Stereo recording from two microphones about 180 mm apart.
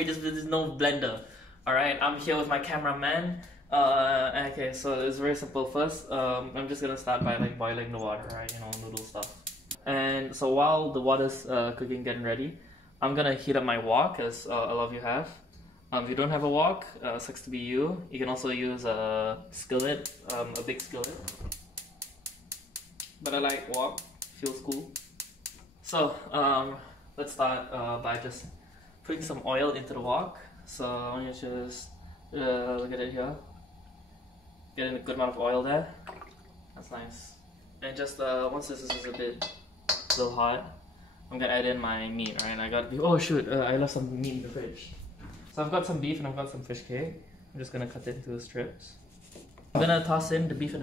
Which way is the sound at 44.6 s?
30° left (ahead or behind).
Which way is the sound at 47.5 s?
5° right (ahead or behind).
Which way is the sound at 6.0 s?
10° right (ahead or behind).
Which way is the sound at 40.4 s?
35° left (ahead or behind).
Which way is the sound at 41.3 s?
20° left (ahead or behind).